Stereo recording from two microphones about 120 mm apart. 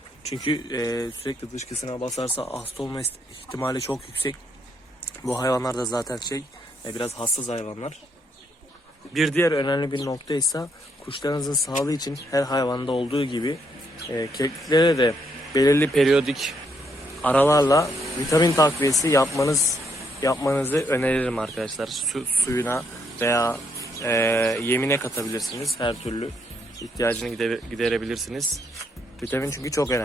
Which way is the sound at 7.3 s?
65° left (ahead or behind).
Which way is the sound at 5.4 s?
30° left (ahead or behind).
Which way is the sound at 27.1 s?
Centre (ahead or behind).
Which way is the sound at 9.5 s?
35° left (ahead or behind).